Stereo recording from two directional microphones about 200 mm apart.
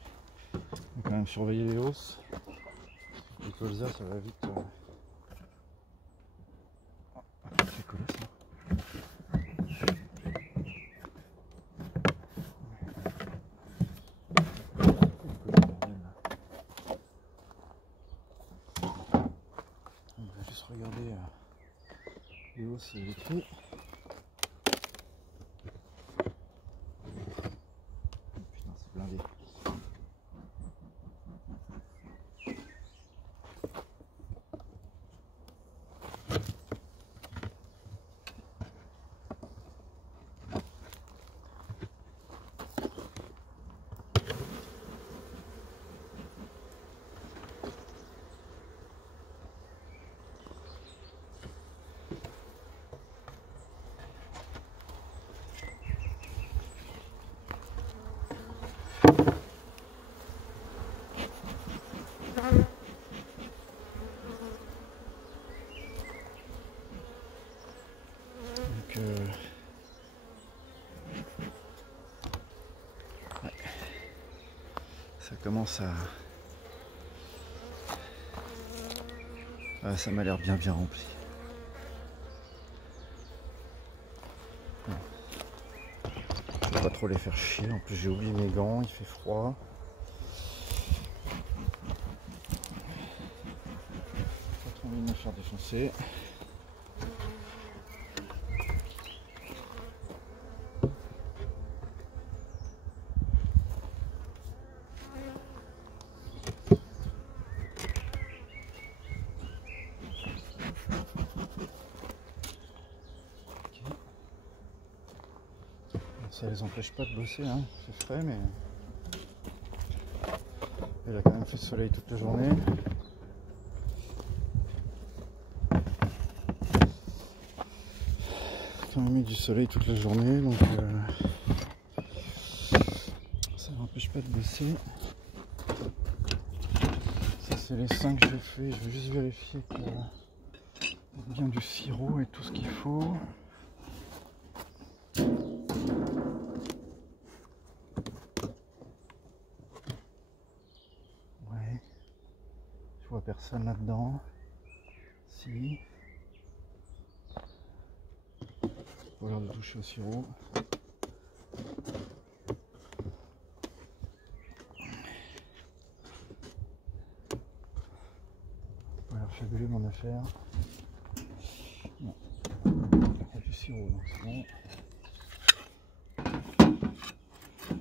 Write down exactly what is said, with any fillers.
On va quand même surveiller les hausses. Les colzas, ça va vite. Euh... Oh, c'est collé ça. On va juste regarder euh, les hausses et les trous. Putain, c'est blindé. Donc euh... ouais. Ça commence à... Ah, ça m'a l'air bien bien rempli. Bon. Je vais pas trop les faire chier, en plus j'ai oublié mes gants, il fait froid. Pas trop envie de me faire défoncer. Ça les empêche pas de bosser, hein. C'est frais, mais il a quand même fait soleil toute la journée. Il a quand même mis du soleil toute la journée, donc euh, ça n'empêche pas de bosser. Ça c'est les cinq que j'ai fait, je vais juste vérifier qu'il y a bien du sirop et tout ce qu'il faut. Je vois personne là-dedans. Si. Pas l'air de toucher au sirop. Pas l'air fabuleux mon affaire. Non. Il y a du sirop donc c'est bon.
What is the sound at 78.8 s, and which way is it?
Insect, 10° left (ahead or behind).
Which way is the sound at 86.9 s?
15° right (ahead or behind).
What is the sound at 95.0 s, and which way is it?
Speech, 30° right (ahead or behind).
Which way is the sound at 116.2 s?
20° right (ahead or behind).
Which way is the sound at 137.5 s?
15° right (ahead or behind).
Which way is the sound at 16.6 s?
35° right (ahead or behind).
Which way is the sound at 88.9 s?
15° right (ahead or behind).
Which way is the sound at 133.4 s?
20° right (ahead or behind).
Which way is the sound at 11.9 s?
10° left (ahead or behind).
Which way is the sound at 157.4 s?
25° right (ahead or behind).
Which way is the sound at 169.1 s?
5° right (ahead or behind).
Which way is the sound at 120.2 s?
25° right (ahead or behind).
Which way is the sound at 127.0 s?
15° right (ahead or behind).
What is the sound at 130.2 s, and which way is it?
Speech, 15° right (ahead or behind).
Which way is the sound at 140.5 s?
10° right (ahead or behind).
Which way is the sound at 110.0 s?
40° right (ahead or behind).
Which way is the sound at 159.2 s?
30° right (ahead or behind).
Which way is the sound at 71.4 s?
40° right (ahead or behind).